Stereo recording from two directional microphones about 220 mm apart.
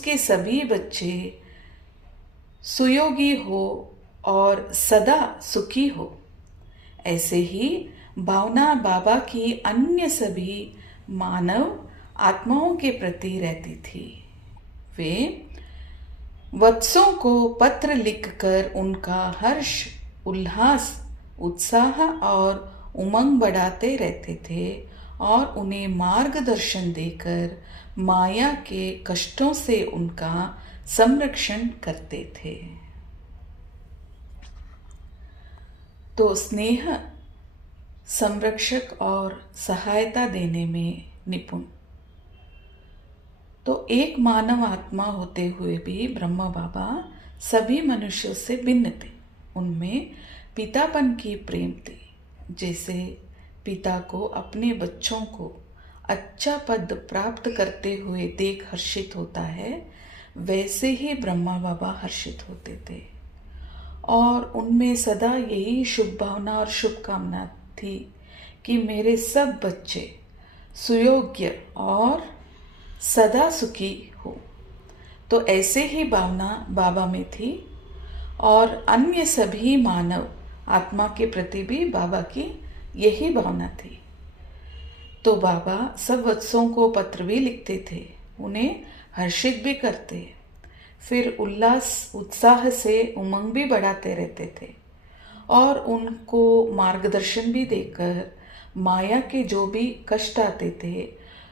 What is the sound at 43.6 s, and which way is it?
Speech, 35° right (ahead or behind).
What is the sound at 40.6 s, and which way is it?
Speech, 40° right (ahead or behind).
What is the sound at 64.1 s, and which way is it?
A woman's voice, 35° right (ahead or behind).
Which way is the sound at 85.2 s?
40° right (ahead or behind).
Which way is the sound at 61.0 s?
35° right (ahead or behind).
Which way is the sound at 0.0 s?
35° right (ahead or behind).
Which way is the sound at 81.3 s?
35° right (ahead or behind).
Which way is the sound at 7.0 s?
35° right (ahead or behind).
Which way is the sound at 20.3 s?
40° right (ahead or behind).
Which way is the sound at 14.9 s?
40° right (ahead or behind).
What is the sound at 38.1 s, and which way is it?
Speech, 35° right (ahead or behind).